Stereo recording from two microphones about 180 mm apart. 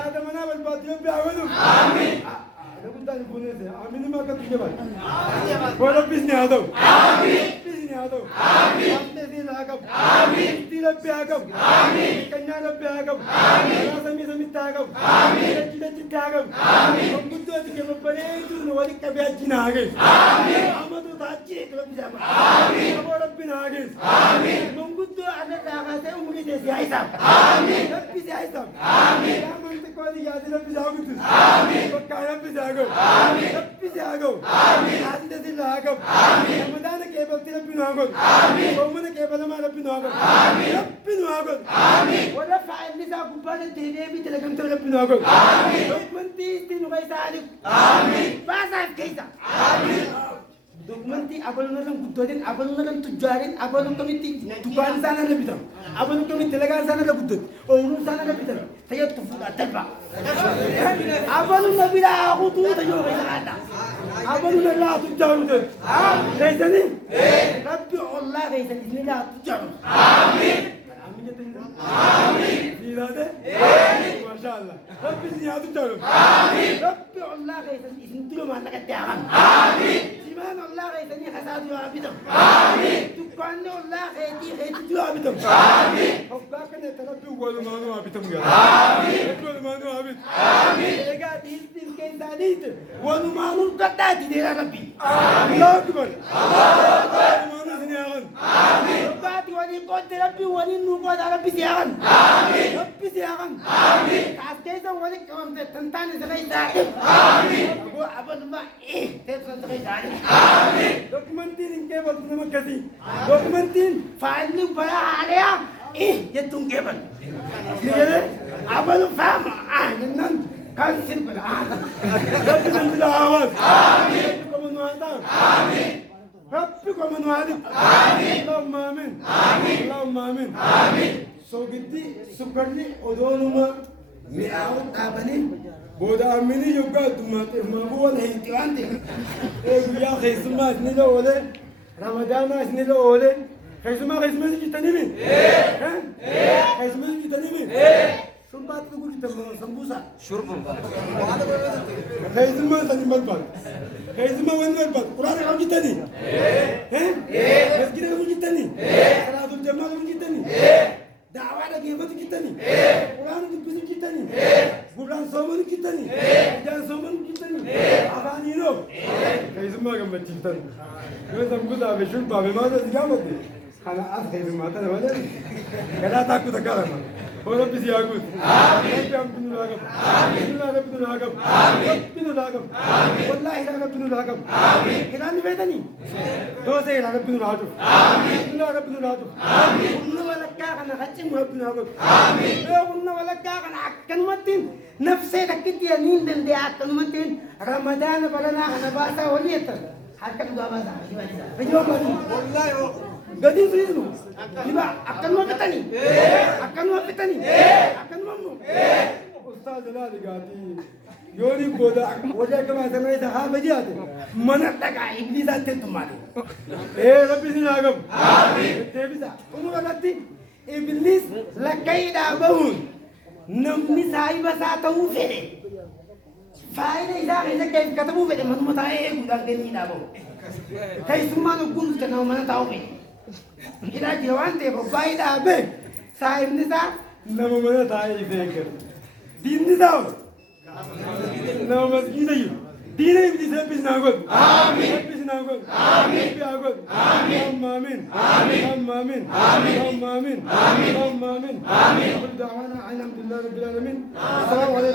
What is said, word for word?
آدمنا بالباطل بيعملوا آمين أنا كنت أقول بنيته آمين ما كنت جبل ولا بيزني هذا آمين بيزني هذا آمين أبتدي لهاكم آمين تيلا بيهاكم آمين كنيا بيهاكم آمين راسمي سمي تهاكم آمين كذا كذا تهاكم آمين كنت أتكلم بنيته نوالي كبير جينا هاكم آمين أمادو تاجي كلام جام آمين أبو ربنا هاكم آمين كنت أنا تاعك أمي تسي عيسام آمين ربي عيسام آمين أمان تقولي يا زين ربي زاغوت آمين بكارم ربي زاغو آمين ربي زاغو آمين هذه تسي لهاكم آمين رمضان كيبل تربي نهاكم آمين رمضان كيبل ما ربي نهاكم آمين ربي نهاكم آمين ولا فعل نساء كبار الدنيا بتلقم تربي نهاكم آمين ربنا تيجي نغيس عليك آمين باسا كيسا آمين Dokumenti abang orang butuhin, abang orang tujuan, abang orang kami tujuan sana lebih tahu, abang orang kami telaga sana lebih tahu, orang sana lebih tahu. Saya tu terpa. Abang orang bila aku tu tu juga bisa ada. Abang orang lah tujuan tu. Saya ni. Tapi Allah saya ni lah tujuan. Amin. Amin itu. Amin. Tidak ada. Masya Allah. Tapi ni ada tujuan. Amin. Tapi Allah saya ni tu mana ketiakan. Amin. Allah غيثني حساد وعبدهم آمين تقول الله غيثي غيثي وعبدهم آمين حبك نتربي وقول ما نو عبدهم آمين وقول ما نو عبد آمين إذا تيجي كيسانيت ونو ما نو قطعتي دير ربي آمين الله أكبر الله أكبر ما نو سنيان آمين رباتي وني قد ربي وني نو قد ربي سيان آمين ربي سيان آمين كاستيزا وني كم تنتاني زغيث آمين أبو أبو ما إيه تبصر زغيث آمين Dokumentin kebal nama kasih. Dokumentin file ni bera ada eh ye tung kebal. Jadi apa lu faham? Ah nan kansil bera. Dokumen bila awal. Amin. Kamu nuada. Amin. Happy kamu nuada. Amin. Allahumma amin. Amin. Allahumma amin. Amin. So giti superni odonuma mi'aud abani. बोधा अम्मीनी युगा तुम्हारे माबूल है इंतज़ार एक या खिस्मा इसने लो ओले रमज़ान इसने लो ओले खिस्मा खिस्मा से कितनी भी हैं खिस्मा से कितनी भी सुन बात को कुछ तब संबूसा शुरू खिस्मा सनी मत बात खिस्मा वन मत बात कुरान का कितनी हैं मस्जिद का कितनी सलातुल जमात का कितनी दावा का गिरबत कितनी कुरान की कितनी कितनी Bulan soman kita ni, jangan soman kita ni. Apa ni lo? Kaya semua kan bercinta. Kalau sambil dah bersyukur, bawa mana sih kamu tu? Kalau as kaya semua tak ada ni. Kalau tak aku tak kalah. Orang pisi aku. Amin. Orang pinu lagam. Amin. Pinu lagam, pinu lagam. Amin. Pinu lagam. Amin. Wallahi lagam, pinu lagam. Amin. Kita ni beda ni. Dosa lagam, pinu lagam. Amin. Pinu lagam, pinu lagam. Amin. Unna wala kakan hacim mula pinu lagam. Amin. Unna wala kakan akan matin. نفسي لكتي يمين دل دي عالتنمتين رمضان بلنا أنا باسا وليتا حالك دوا باسا بجوا بني والله قديم سيزنو لبا أكن ما بتاني أكن ما بتاني أكن ما مو أستاذ لا دقاتي يوري بودا وجه كما سمعي سها بجياتي منك لك إبليس أنت تمالي إيه ربي سنعكم آمين تبيسا أمو غلطي إبليس لكي دابون نمني سايبا ساتو فيري فايدة إذا إذا كيف كتبوا فيري من متاعي قدام كني دابو كي سما نقول كنا ومن تاوي إذا جوان تبغى فايدة أبى سايب نسا نمو من تاعي فيكر دين نساو نمو مسكين يو دين يبدي سبيس ناقول آمين سبيس ناقول آمين بياقول آمين آمين آمين آمين آمين آمين آمين آمين آمين آمين دعوانا الحمد لله رب العالمين السلام عليكم.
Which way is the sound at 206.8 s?
Centre (ahead or behind).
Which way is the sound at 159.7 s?
65° right (ahead or behind).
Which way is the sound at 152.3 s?
20° right (ahead or behind).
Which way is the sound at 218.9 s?
5° right (ahead or behind).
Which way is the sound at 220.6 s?
5° left (ahead or behind).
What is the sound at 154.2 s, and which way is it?
A man's voice, 45° right (ahead or behind).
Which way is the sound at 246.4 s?
Centre (ahead or behind).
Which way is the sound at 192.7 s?
5° left (ahead or behind).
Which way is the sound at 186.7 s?
5° left (ahead or behind).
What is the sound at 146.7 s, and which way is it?
Speech, 25° left (ahead or behind).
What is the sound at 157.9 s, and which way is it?
A man's voice, 50° right (ahead or behind).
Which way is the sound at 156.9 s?
40° right (ahead or behind).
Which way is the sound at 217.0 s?
Centre (ahead or behind).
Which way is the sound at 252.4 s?
10° right (ahead or behind).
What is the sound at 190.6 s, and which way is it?
A child's voice, centre (ahead or behind).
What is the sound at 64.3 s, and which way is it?
A man's voice, centre (ahead or behind).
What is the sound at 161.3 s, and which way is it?
Speech, 65° right (ahead or behind).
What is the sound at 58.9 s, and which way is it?
A man's voice, centre (ahead or behind).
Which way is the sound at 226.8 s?
Centre (ahead or behind).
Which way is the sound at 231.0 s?
5° left (ahead or behind).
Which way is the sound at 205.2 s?
Centre (ahead or behind).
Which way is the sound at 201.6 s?
10° left (ahead or behind).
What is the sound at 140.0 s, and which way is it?
A man's voice, 35° right (ahead or behind).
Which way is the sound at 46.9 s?
10° right (ahead or behind).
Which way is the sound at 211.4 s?
5° left (ahead or behind).